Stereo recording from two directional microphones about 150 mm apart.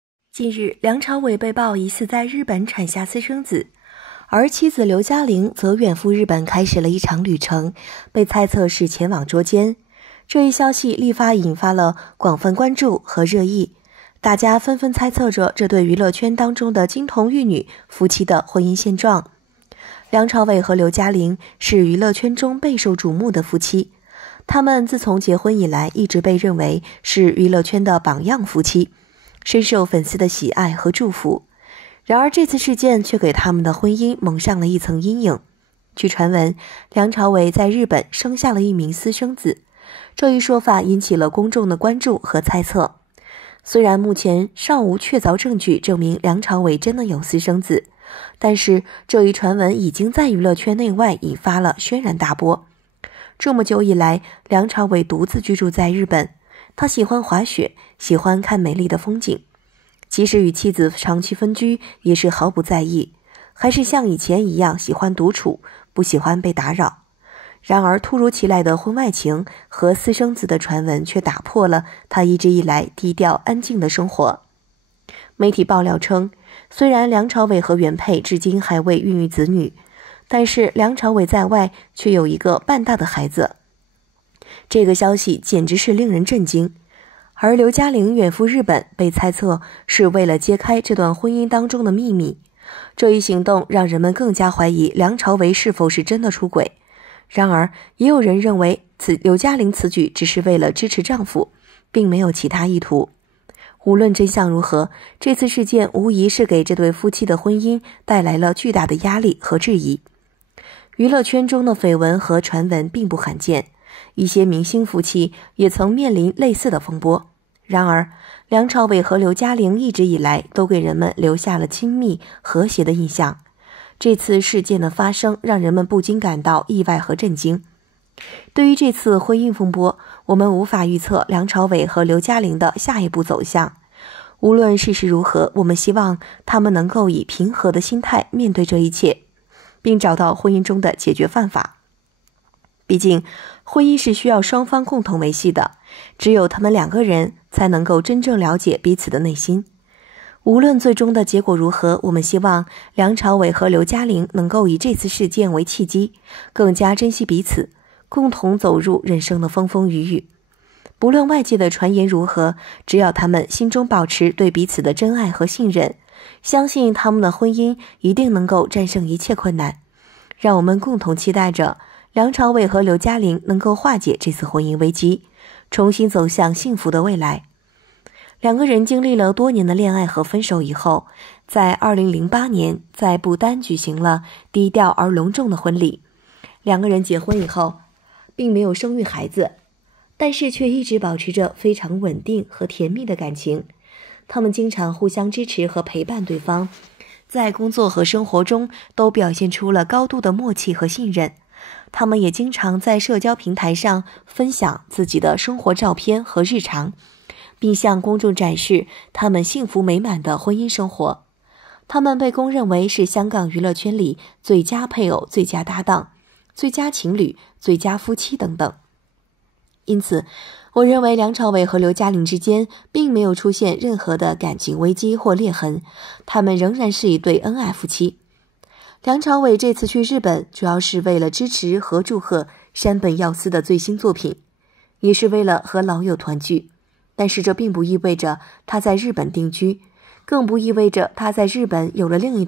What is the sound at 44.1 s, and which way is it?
A woman's voice, 35° right (ahead or behind).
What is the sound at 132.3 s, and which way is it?
Speech, 40° right (ahead or behind).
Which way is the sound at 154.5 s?
40° right (ahead or behind).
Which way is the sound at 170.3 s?
40° right (ahead or behind).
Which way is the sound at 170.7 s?
40° right (ahead or behind).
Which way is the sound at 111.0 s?
35° right (ahead or behind).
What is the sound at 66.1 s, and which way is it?
A woman's voice, 40° right (ahead or behind).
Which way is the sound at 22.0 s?
40° right (ahead or behind).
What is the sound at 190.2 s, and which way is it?
A woman's voice, 30° right (ahead or behind).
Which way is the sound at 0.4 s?
35° right (ahead or behind).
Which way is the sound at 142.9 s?
50° right (ahead or behind).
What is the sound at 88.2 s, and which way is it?
A woman's voice, 40° right (ahead or behind).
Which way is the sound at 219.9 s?
30° right (ahead or behind).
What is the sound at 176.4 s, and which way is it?
A woman's voice, 40° right (ahead or behind).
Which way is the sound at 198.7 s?
45° right (ahead or behind).